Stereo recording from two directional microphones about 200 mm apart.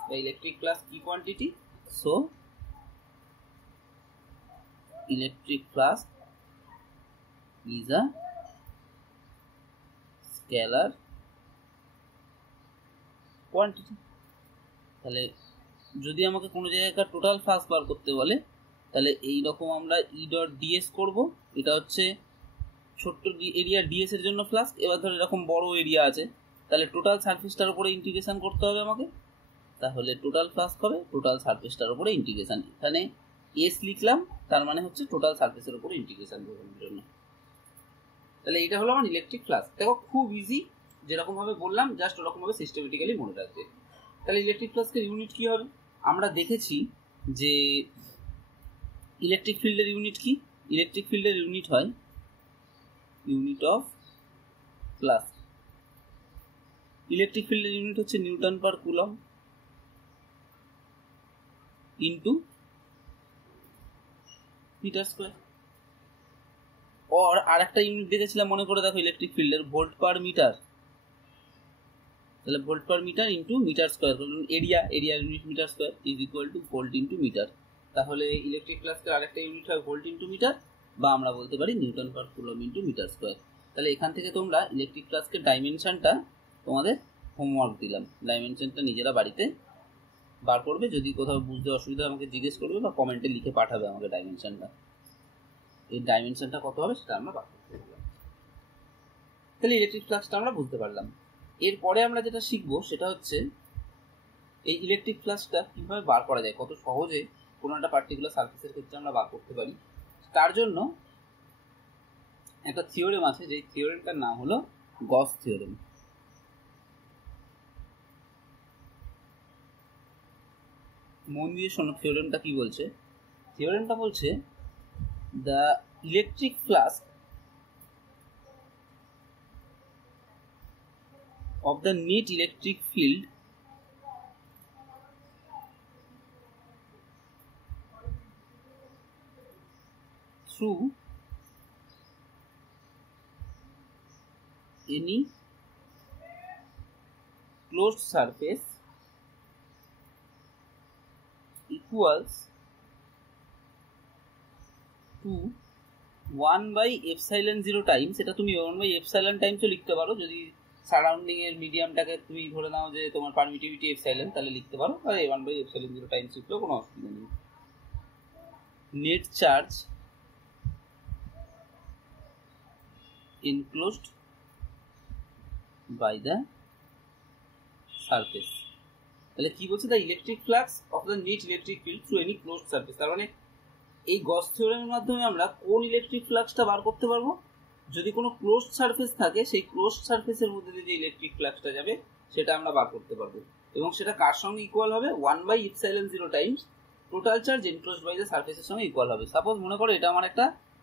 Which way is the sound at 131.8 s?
30° right (ahead or behind).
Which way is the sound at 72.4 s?
30° right (ahead or behind).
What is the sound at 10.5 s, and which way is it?
Speech, 35° right (ahead or behind).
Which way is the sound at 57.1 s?
35° right (ahead or behind).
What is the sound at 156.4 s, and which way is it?
Speech, 35° right (ahead or behind).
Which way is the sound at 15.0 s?
30° right (ahead or behind).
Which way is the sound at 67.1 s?
30° right (ahead or behind).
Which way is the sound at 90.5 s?
35° right (ahead or behind).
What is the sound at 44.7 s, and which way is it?
Speech, 15° right (ahead or behind).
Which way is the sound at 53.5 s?
35° right (ahead or behind).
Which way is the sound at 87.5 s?
30° right (ahead or behind).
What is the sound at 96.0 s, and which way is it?
Speech, 30° right (ahead or behind).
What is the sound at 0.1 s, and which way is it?
Speech, 20° right (ahead or behind).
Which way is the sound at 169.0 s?
35° right (ahead or behind).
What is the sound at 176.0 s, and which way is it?
Speech, 30° right (ahead or behind).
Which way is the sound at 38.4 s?
20° right (ahead or behind).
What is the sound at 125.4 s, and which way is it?
Speech, 30° right (ahead or behind).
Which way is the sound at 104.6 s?
20° right (ahead or behind).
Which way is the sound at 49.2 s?
30° right (ahead or behind).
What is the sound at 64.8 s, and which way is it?
Speech, 30° right (ahead or behind).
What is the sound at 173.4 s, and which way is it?
Speech, 30° right (ahead or behind).